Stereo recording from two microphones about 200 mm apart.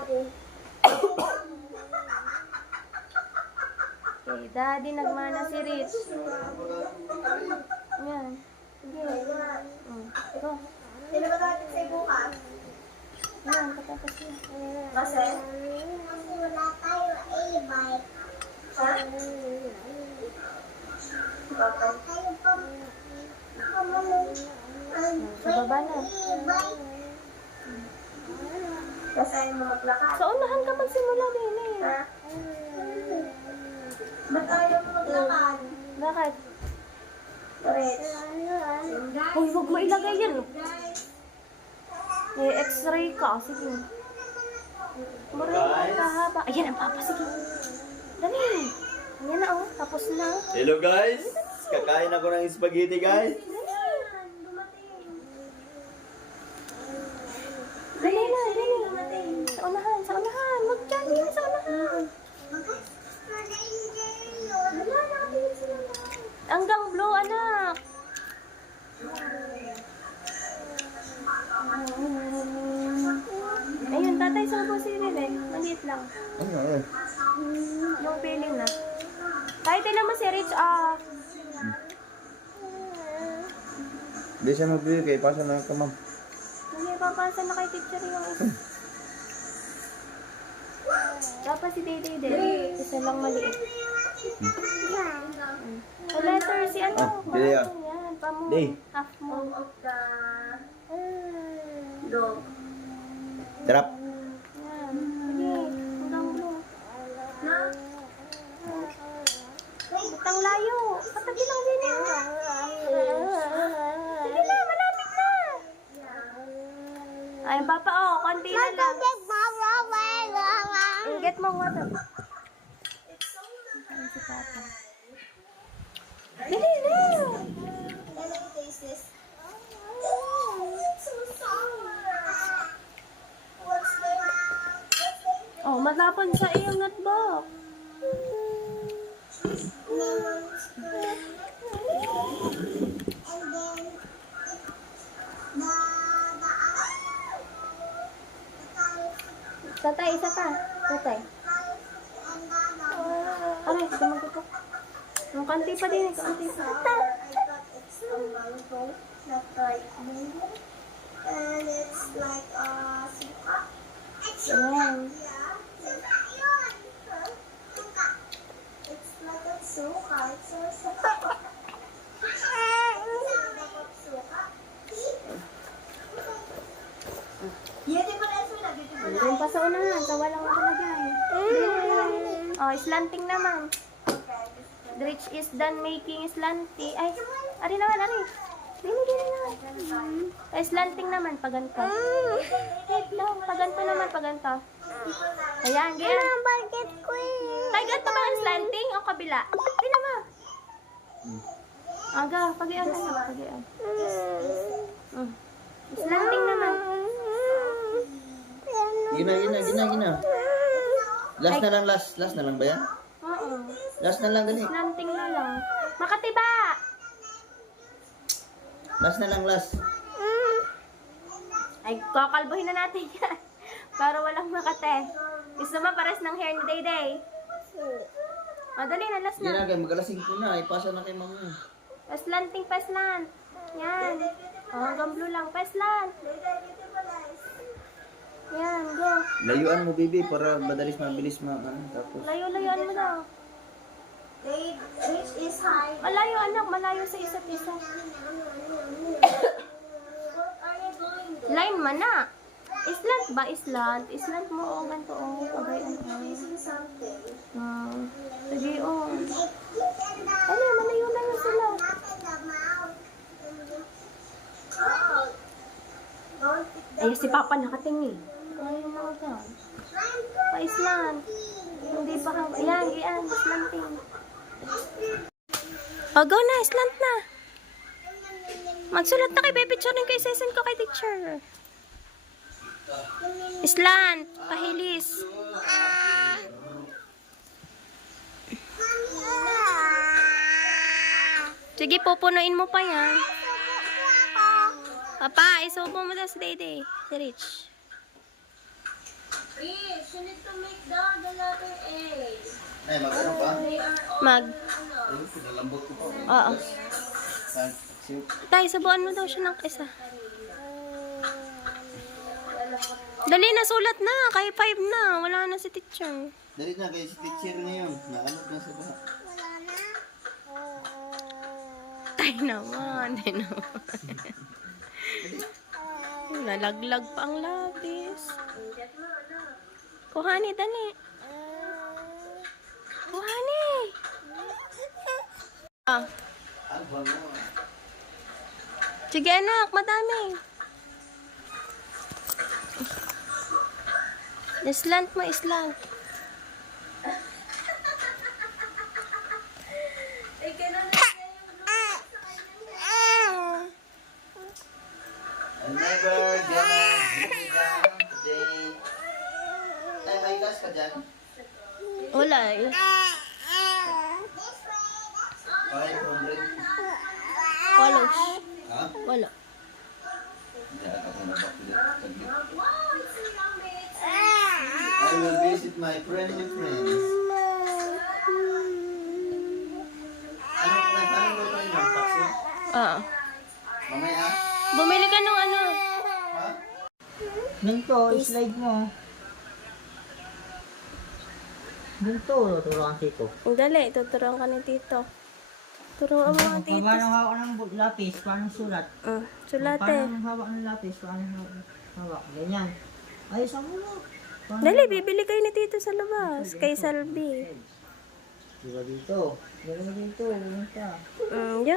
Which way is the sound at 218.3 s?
60° right (ahead or behind).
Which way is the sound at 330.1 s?
10° right (ahead or behind).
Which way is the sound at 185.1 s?
Centre (ahead or behind).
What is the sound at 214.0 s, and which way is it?
Speech, 60° right (ahead or behind).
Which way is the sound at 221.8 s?
5° left (ahead or behind).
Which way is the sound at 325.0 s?
5° right (ahead or behind).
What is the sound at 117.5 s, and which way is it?
A woman's voice, 5° left (ahead or behind).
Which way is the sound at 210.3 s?
10° right (ahead or behind).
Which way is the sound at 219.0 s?
60° right (ahead or behind).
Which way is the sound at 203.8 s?
10° right (ahead or behind).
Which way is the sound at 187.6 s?
5° left (ahead or behind).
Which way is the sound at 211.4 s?
55° right (ahead or behind).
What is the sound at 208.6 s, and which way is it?
Cat, 10° right (ahead or behind).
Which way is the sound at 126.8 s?
20° left (ahead or behind).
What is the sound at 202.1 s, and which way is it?
A child's voice, 5° left (ahead or behind).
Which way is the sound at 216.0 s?
5° left (ahead or behind).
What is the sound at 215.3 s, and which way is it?
Dog, 10° right (ahead or behind).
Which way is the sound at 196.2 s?
10° right (ahead or behind).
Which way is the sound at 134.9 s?
55° right (ahead or behind).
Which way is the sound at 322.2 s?
5° right (ahead or behind).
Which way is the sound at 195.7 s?
5° left (ahead or behind).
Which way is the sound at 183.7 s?
60° right (ahead or behind).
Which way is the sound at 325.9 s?
25° right (ahead or behind).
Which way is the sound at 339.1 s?
Centre (ahead or behind).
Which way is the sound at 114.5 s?
5° left (ahead or behind).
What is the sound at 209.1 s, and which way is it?
Speech, 55° right (ahead or behind).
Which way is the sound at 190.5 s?
5° left (ahead or behind).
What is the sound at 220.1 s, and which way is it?
Babbling, 10° right (ahead or behind).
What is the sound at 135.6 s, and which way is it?
Speech, 25° left (ahead or behind).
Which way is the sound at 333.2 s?
10° right (ahead or behind).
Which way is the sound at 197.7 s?
5° left (ahead or behind).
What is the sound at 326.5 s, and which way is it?
Speech, 5° right (ahead or behind).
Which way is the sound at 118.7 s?
5° left (ahead or behind).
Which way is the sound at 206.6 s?
10° right (ahead or behind).